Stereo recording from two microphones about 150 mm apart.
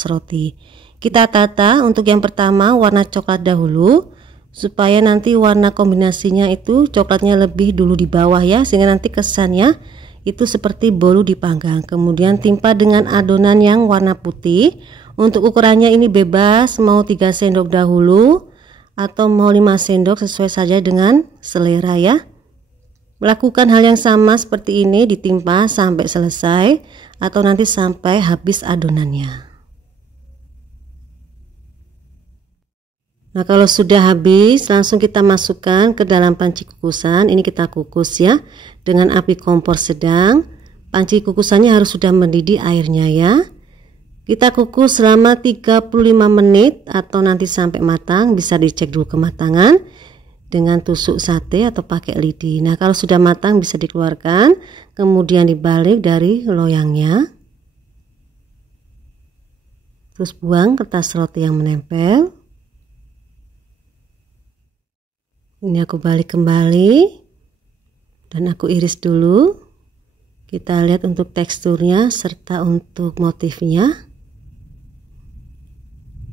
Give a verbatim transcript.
roti. Kita tata untuk yang pertama warna coklat dahulu, supaya nanti warna kombinasinya itu coklatnya lebih dulu di bawah ya, sehingga nanti kesannya itu seperti bolu dipanggang. Kemudian timpa dengan adonan yang warna putih. Untuk ukurannya ini bebas, mau tiga sendok dahulu atau mau lima sendok, sesuai saja dengan selera ya. Melakukan hal yang sama seperti ini, ditimpa sampai selesai atau nanti sampai habis adonannya. Nah, kalau sudah habis, langsung kita masukkan ke dalam panci kukusan. Ini kita kukus ya dengan api kompor sedang. Panci kukusannya harus sudah mendidih airnya ya. Kita kukus selama tiga puluh lima menit atau nanti sampai matang. Bisa dicek dulu kematangan dengan tusuk sate atau pakai lidi. Nah, kalau sudah matang bisa dikeluarkan, kemudian dibalik dari loyangnya. Terus buang kertas roti yang menempel. Ini aku balik kembali dan aku iris dulu. Kita lihat untuk teksturnya serta untuk motifnya.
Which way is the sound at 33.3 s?
30° right (ahead or behind).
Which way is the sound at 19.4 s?
30° right (ahead or behind).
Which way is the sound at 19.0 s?
30° right (ahead or behind).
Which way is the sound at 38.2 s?
30° right (ahead or behind).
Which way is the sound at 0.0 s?
35° right (ahead or behind).